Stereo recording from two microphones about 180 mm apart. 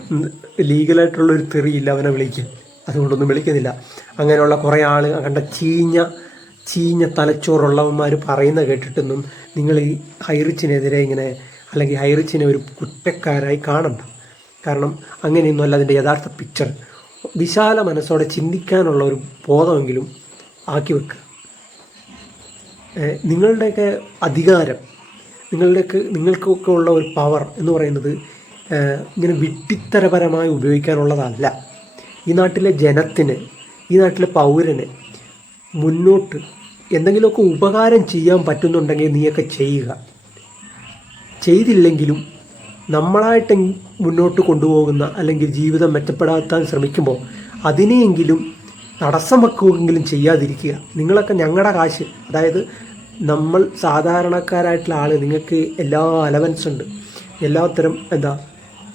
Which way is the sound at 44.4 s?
Centre (ahead or behind).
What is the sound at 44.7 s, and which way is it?
Speech, 15° left (ahead or behind).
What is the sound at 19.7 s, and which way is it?
Speech, 20° left (ahead or behind).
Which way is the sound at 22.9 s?
15° left (ahead or behind).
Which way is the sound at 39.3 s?
15° left (ahead or behind).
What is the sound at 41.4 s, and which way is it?
Speech, 20° left (ahead or behind).